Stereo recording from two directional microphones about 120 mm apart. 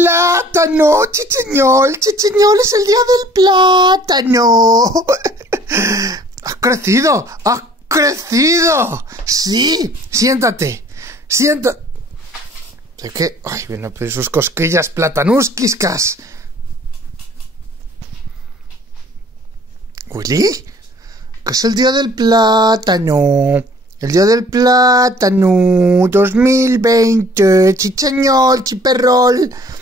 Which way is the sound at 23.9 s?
30° right (ahead or behind).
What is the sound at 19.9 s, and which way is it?
Speech, 25° right (ahead or behind).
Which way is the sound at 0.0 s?
20° right (ahead or behind).